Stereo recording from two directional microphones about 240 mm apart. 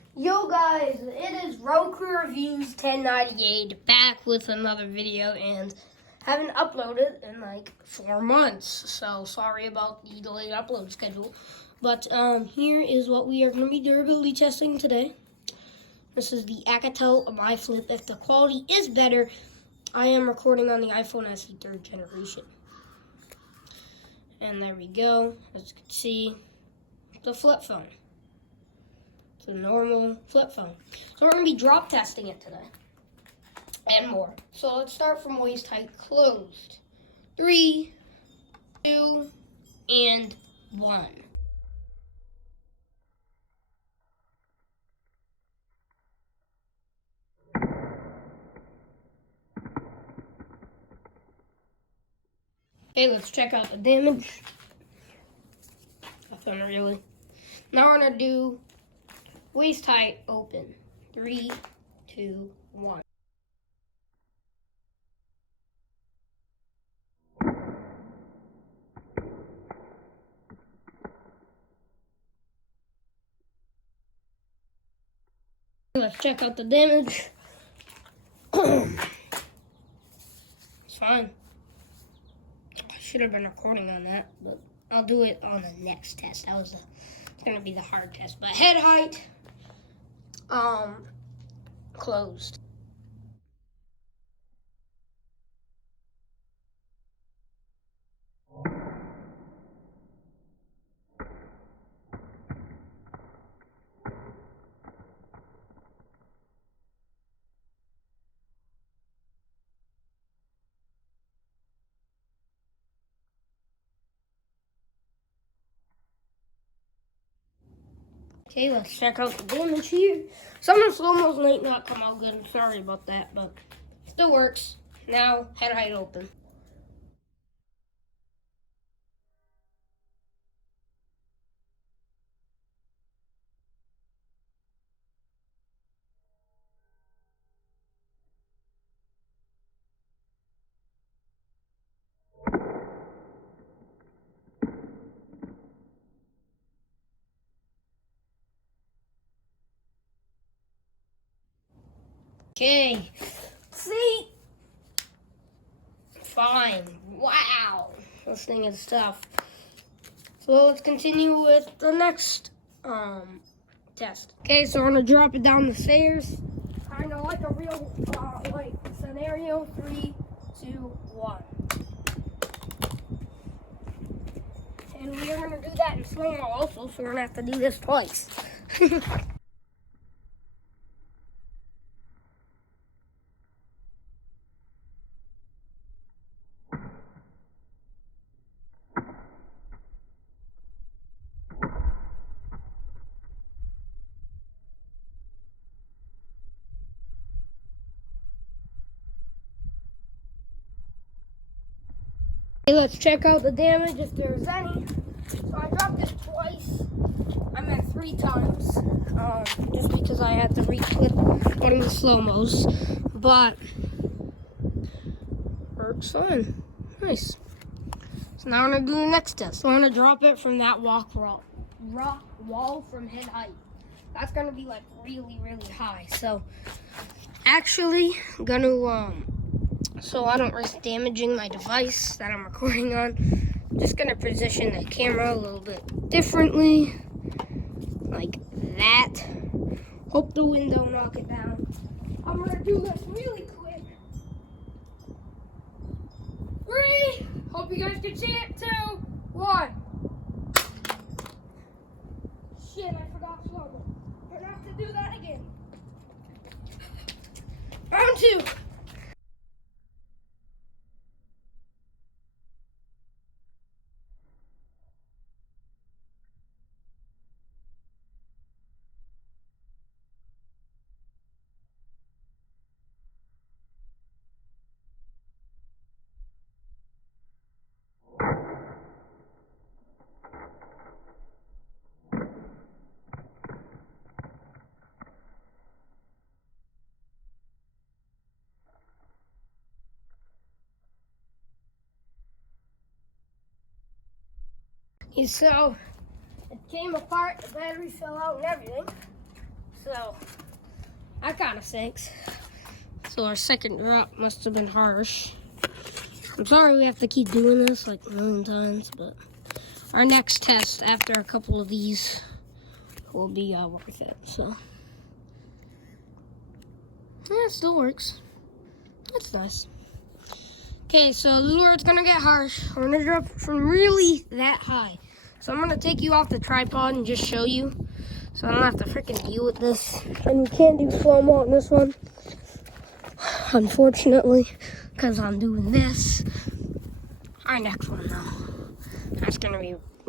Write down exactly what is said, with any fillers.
Yo guys, it is Roku Reviews ten ninety-eight back with another video, and haven't uploaded in like four months, so sorry about the delayed upload schedule. But um, here is what we are going to be durability testing today. This is the Akatel MyFlip. If the quality is better, I am recording on the iPhone S E third generation. And there we go. As you can see, the flip phone. It's a normal flip phone. So we're going to be drop testing it today. And more. So let's start from waist height closed. Three, two, and one. Okay, let's check out the damage. Nothing really. Now we're gonna do waist height open. Three, two, one. Let's check out the damage. It's fine. I should have been recording on that, but I'll do it on the next test. That was the, it's gonna be the hard test. But head height, um, closed. Okay, let's check out the damage here. Some of the slow-mos might not come out good. I'm sorry about that, but still works. Now, head height open. Okay, see, fine, wow, this thing is tough. So let's continue with the next um, test. Okay, so we're gonna drop it down the stairs, kind of like a real uh, like scenario. Three, two, one. And we are gonna do that in slow-mo also, so we're gonna have to do this twice. Let's check out the damage if there's any. So I dropped it twice. I meant three times. Um, just because I had to re-clip one of the slow-mos. But works fine. Nice. So now we're gonna do the next test. So I'm gonna drop it from that walk rock, rock wall from head height. That's gonna be like really, really high. So actually I'm gonna um so I don't risk damaging my device that I'm recording on. I'm just gonna position the camera a little bit differently, like that. Hope the wind don't knock it down. I'm gonna do this really quick. Three. Hope you guys can see it. Two. One. Shit, I forgot slow-mo. We're gonna have to do that again. Round two. So it came apart, the battery fell out and everything. So that kind of stinks. So our second drop must have been harsh. I'm sorry we have to keep doing this like a million times, but our next test after a couple of these will be uh, worth it. So yeah, it still works. That's nice. Okay, so the lure's gonna get harsh. We're gonna drop from really that high. So I'm gonna take you off the tripod and just show you, so I don't have to freaking deal with this. And we can't do slow-mo on this one, unfortunately, because I'm doing this. Our next one though, that's gonna be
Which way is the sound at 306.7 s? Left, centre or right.
Left.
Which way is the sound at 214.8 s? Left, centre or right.
Centre.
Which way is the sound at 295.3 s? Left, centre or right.
Left.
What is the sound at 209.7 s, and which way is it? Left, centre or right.
Speech, centre.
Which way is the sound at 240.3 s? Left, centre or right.
Left.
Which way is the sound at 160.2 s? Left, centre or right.
Left.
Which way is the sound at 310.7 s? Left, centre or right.
Left.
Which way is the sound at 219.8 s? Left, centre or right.
Left.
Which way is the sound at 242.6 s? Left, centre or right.
Left.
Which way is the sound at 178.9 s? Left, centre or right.
Centre.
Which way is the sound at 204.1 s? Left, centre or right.
Left.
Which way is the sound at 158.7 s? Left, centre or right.
Left.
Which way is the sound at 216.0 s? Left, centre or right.
Centre.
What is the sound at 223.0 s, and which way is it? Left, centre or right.
Speech, left.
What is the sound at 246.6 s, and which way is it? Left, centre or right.
A child's voice, left.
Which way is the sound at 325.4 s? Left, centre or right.
Centre.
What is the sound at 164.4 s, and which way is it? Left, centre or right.
Speech, centre.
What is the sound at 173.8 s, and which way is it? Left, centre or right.
Speech, centre.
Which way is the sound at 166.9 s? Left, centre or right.
Centre.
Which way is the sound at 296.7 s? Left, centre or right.
Centre.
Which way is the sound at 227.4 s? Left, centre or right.
Centre.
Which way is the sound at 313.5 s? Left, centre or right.
Left.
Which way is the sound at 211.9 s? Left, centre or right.
Left.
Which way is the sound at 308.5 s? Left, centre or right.
Left.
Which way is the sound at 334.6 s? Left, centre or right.
Centre.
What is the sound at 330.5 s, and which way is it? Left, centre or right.
A woman's voice, left.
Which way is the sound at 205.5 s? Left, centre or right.
Centre.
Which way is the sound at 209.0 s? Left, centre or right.
Centre.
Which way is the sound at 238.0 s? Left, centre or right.
Centre.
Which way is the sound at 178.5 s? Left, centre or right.
Left.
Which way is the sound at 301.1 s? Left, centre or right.
Left.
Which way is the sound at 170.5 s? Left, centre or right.
Centre.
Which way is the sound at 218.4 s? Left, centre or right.
Centre.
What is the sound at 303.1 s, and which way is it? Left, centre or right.
A child's voice, centre.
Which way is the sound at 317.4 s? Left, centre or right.
Centre.